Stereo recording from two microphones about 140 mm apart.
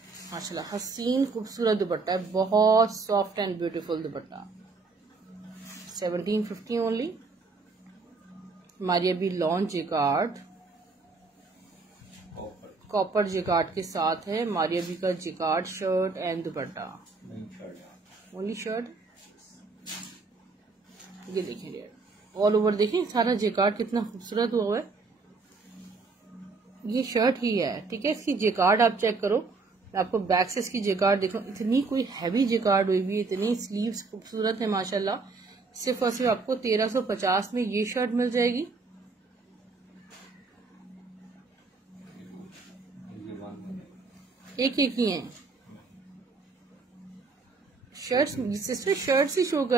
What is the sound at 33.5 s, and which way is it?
Speech, 25° right (ahead or behind).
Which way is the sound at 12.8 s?
25° right (ahead or behind).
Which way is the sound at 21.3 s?
25° right (ahead or behind).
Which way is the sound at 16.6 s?
20° right (ahead or behind).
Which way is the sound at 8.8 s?
25° right (ahead or behind).